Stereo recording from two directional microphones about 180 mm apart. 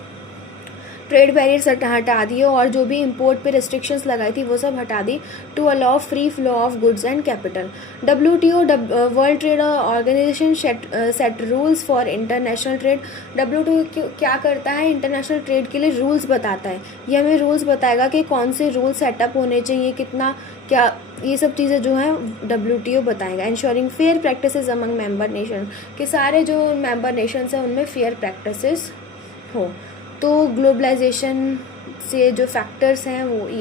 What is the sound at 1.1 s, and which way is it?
A woman's voice, 50° left (ahead or behind).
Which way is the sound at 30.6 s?
50° left (ahead or behind).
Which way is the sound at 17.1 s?
45° left (ahead or behind).